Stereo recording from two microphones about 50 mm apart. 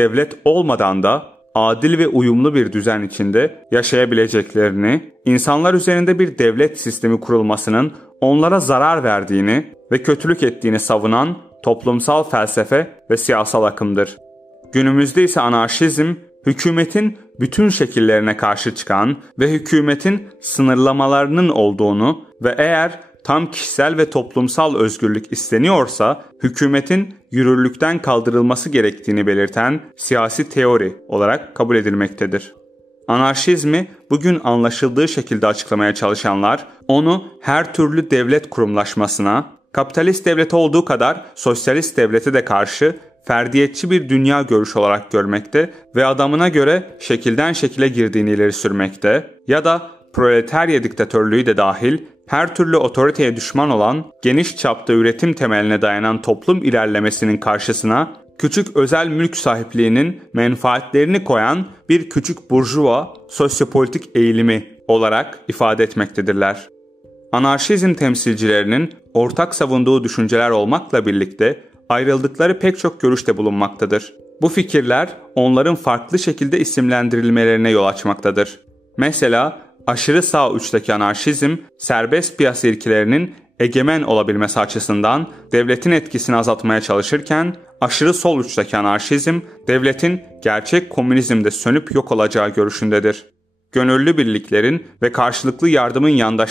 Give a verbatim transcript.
devlet olmadan da adil ve uyumlu bir düzen içinde yaşayabileceklerini, insanlar üzerinde bir devlet sistemi kurulmasının onlara zarar verdiğini ve kötülük ettiğini savunan toplumsal felsefe ve siyasal akımdır. Günümüzde ise anarşizm, hükümetin bütün şekillerine karşı çıkan ve hükümetin sınırlamalarının olduğunu ve eğer tam kişisel ve toplumsal özgürlük isteniyorsa hükümetin yürürlükten kaldırılması gerektiğini belirten siyasi teori olarak kabul edilmektedir. Anarşizmi bugün anlaşıldığı şekilde açıklamaya çalışanlar onu her türlü devlet kurumlaşmasına, kapitalist devlete olduğu kadar sosyalist devlete de karşı ferdiyetçi bir dünya görüşü olarak görmekte ve adamına göre şekilden şekile girdiğini ileri sürmekte ya da proletarya diktatörlüğü de dahil her türlü otoriteye düşman olan geniş çapta üretim temeline dayanan toplum ilerlemesinin karşısına küçük özel mülk sahipliğinin menfaatlerini koyan bir küçük burjuva sosyopolitik eğilimi olarak ifade etmektedirler. Anarşizm temsilcilerinin ortak savunduğu düşünceler olmakla birlikte ayrıldıkları pek çok görüşte bulunmaktadır. Bu fikirler onların farklı şekilde isimlendirilmelerine yol açmaktadır. Mesela aşırı sağ uçtaki anarşizm, serbest piyasa ilkelerinin egemen olabilmesi açısından devletin etkisini azaltmaya çalışırken, aşırı sol uçtaki anarşizm, devletin gerçek komünizmde sönüp yok olacağı görüşündedir. Gönüllü birliklerin ve karşılıklı yardımın yandaşlığı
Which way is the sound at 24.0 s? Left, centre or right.
Centre.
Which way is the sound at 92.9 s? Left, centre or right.
Centre.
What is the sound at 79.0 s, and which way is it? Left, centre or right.
A man's voice, left.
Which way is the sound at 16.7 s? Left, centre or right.
Left.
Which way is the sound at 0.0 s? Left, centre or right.
Left.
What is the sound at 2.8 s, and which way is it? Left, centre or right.
Speech, left.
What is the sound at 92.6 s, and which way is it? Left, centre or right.
Speech, centre.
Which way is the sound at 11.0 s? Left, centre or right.
Left.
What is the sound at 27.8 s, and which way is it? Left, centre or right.
A man's voice, left.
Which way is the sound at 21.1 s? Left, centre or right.
Centre.